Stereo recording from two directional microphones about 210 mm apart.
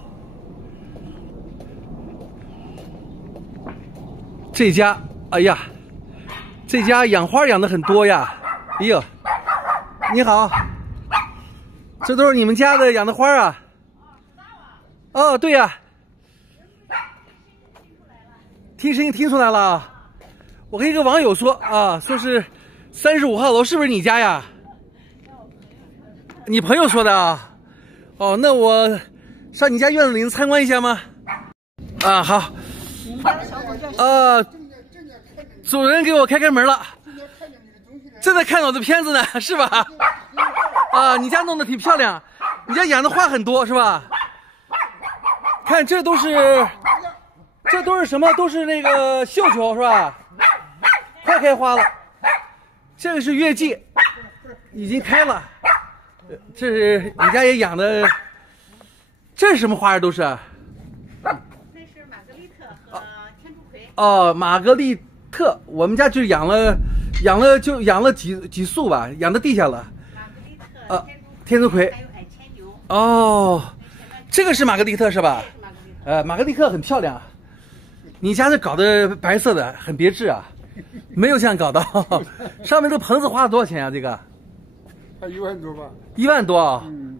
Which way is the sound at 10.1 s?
15° right (ahead or behind).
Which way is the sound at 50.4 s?
45° right (ahead or behind).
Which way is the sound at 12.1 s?
15° right (ahead or behind).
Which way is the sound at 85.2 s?
20° left (ahead or behind).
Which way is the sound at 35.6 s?
5° right (ahead or behind).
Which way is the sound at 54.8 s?
10° right (ahead or behind).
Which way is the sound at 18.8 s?
10° right (ahead or behind).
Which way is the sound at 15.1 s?
10° right (ahead or behind).